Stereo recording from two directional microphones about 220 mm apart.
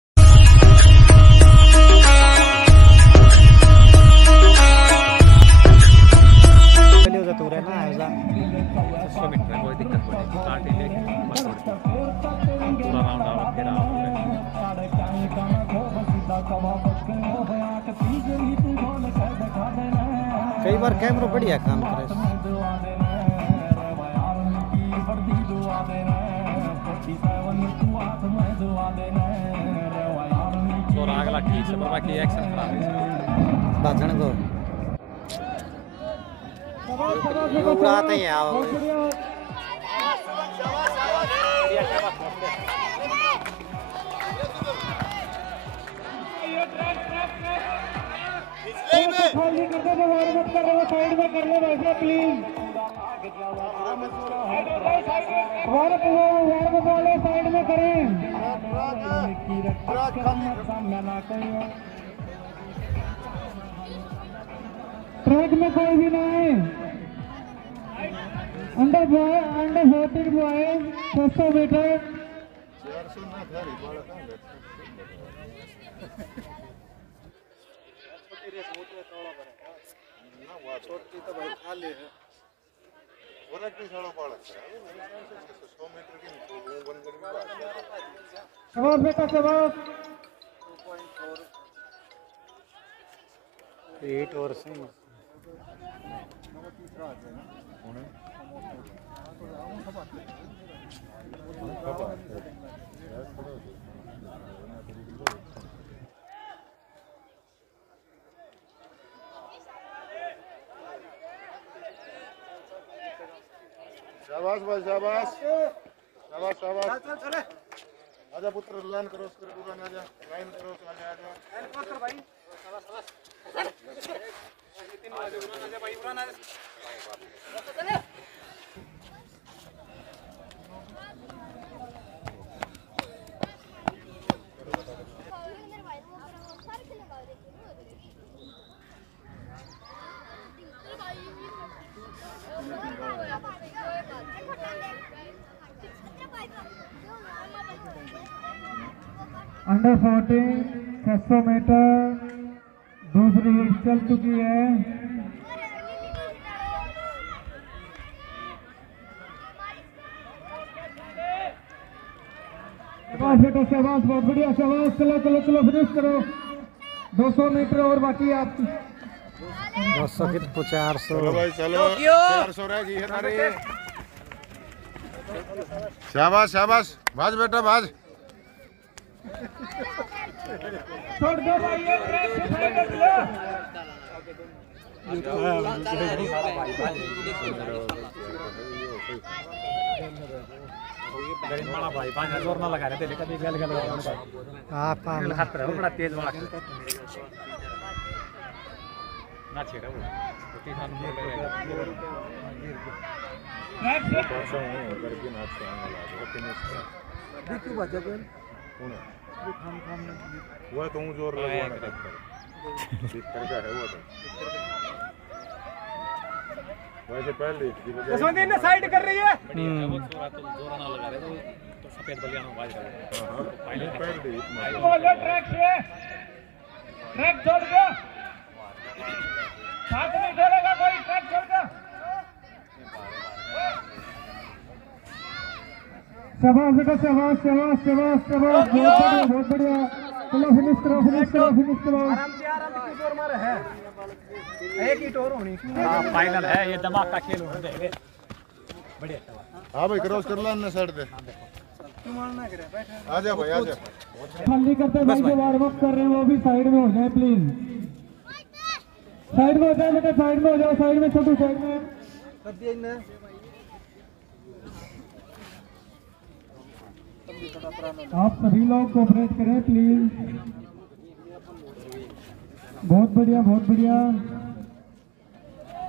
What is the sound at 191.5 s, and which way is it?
Speech, 40° left (ahead or behind).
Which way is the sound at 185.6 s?
30° left (ahead or behind).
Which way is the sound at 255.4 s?
35° right (ahead or behind).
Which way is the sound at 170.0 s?
Centre (ahead or behind).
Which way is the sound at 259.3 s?
30° right (ahead or behind).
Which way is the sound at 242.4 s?
15° right (ahead or behind).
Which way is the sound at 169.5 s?
50° right (ahead or behind).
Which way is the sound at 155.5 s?
50° right (ahead or behind).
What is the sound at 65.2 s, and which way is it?
Speech, 50° right (ahead or behind).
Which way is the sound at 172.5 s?
40° left (ahead or behind).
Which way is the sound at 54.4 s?
40° right (ahead or behind).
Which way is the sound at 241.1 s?
35° right (ahead or behind).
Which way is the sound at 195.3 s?
50° left (ahead or behind).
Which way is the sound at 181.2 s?
25° right (ahead or behind).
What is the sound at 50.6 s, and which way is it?
Speech, 45° right (ahead or behind).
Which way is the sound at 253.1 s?
40° right (ahead or behind).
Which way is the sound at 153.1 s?
10° right (ahead or behind).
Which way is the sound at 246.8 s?
35° left (ahead or behind).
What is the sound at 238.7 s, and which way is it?
Speech, 35° right (ahead or behind).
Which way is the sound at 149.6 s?
15° right (ahead or behind).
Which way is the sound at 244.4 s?
25° right (ahead or behind).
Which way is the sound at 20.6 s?
5° right (ahead or behind).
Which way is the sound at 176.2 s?
60° left (ahead or behind).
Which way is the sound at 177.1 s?
30° left (ahead or behind).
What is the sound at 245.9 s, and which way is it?
Speech, 60° left (ahead or behind).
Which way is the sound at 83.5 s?
40° right (ahead or behind).